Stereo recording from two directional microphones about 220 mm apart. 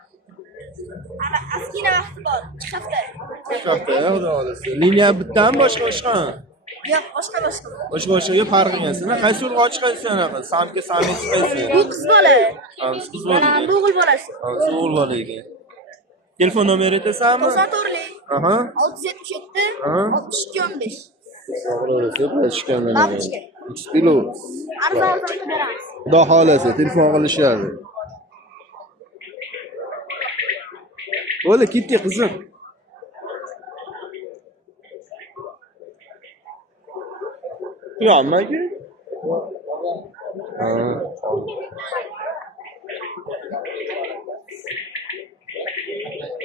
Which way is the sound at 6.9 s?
55° right (ahead or behind).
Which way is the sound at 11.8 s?
50° right (ahead or behind).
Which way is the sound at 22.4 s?
25° right (ahead or behind).